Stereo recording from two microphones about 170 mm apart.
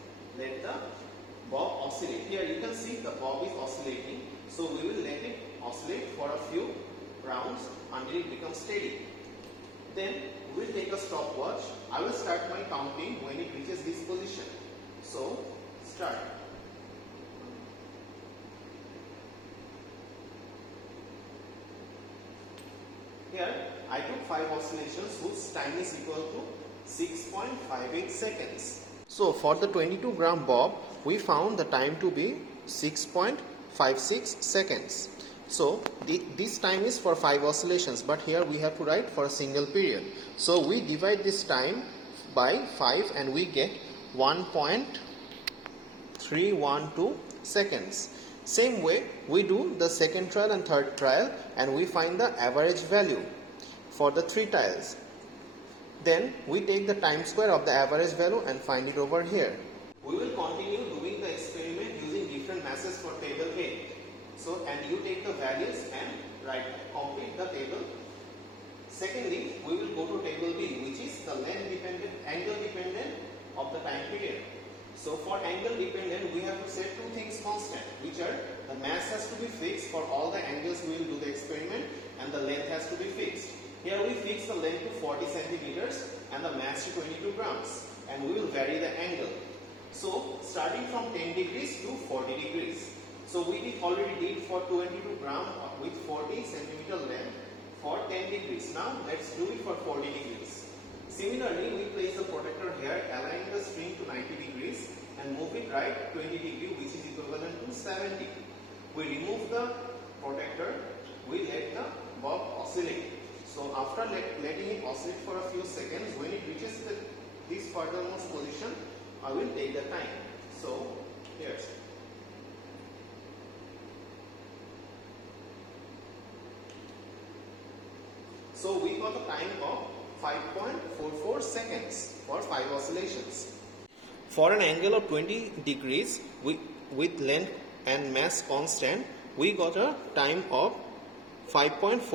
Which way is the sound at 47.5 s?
20° right (ahead or behind).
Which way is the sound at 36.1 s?
25° right (ahead or behind).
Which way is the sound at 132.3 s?
20° right (ahead or behind).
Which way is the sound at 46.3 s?
25° right (ahead or behind).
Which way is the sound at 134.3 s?
45° right (ahead or behind).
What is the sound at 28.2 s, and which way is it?
A woman's voice, 20° right (ahead or behind).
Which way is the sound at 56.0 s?
20° right (ahead or behind).